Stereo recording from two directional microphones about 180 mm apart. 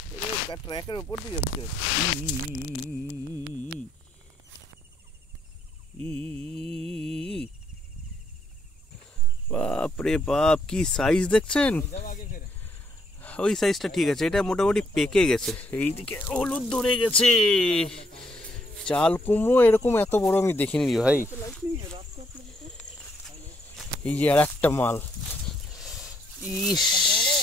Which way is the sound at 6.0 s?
5° left (ahead or behind).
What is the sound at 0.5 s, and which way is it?
Speech, 25° left (ahead or behind).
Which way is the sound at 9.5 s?
5° left (ahead or behind).